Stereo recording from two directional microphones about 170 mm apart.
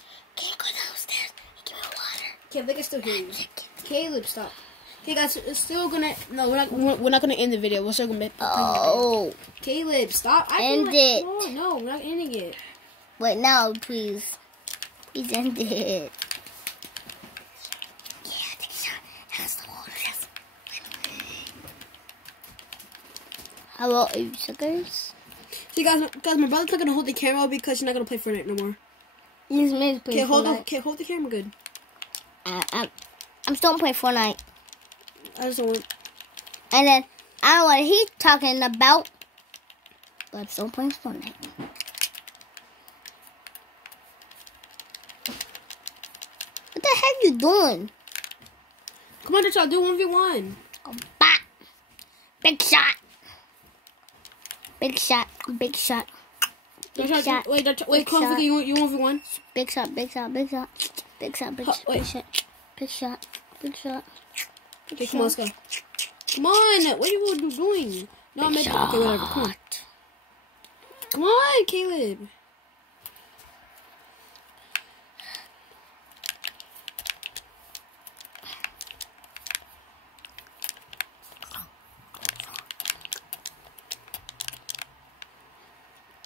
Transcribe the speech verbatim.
Can't go downstairs. Give me water. Okay, they can still hear you. Caleb, stop. Okay, guys, it's still gonna. No, we're not. We're not gonna end the video. We're still gonna. Make, oh. Caleb, stop. I end like, it. No, no, we're not ending it. Wait, now, please. Please end it. Yeah, take a shot. That's the water. Yes. How about you suckers? See, guys, guys, my brother's not gonna hold the camera because she's not gonna play Fortnite no more. He's playing Fortnite. Okay, hold. Okay, hold the camera good. Uh, I'm, I'm still playing Fortnite. I just don't want. And then I don't know what he's talking about, but I'm still playing Fortnite. What the heck are you doing? Come on, y'all do one v one. Oh, bop. Big shot. Big shot. Big shot. Big shot. shot. Wait, wait, wait come on, you you one v one. Big shot. Big shot. Big shot. Big shot. Big shot. Big shot. Big shot. Big shot. Okay, come on, let's go. Come on, what are you doing? No, I'm making. Okay, whatever. Come on. Come on, Caleb.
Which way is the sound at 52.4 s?
20° left (ahead or behind).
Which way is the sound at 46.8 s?
20° left (ahead or behind).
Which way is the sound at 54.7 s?
15° left (ahead or behind).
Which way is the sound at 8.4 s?
5° left (ahead or behind).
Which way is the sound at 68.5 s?
10° left (ahead or behind).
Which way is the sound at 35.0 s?
55° left (ahead or behind).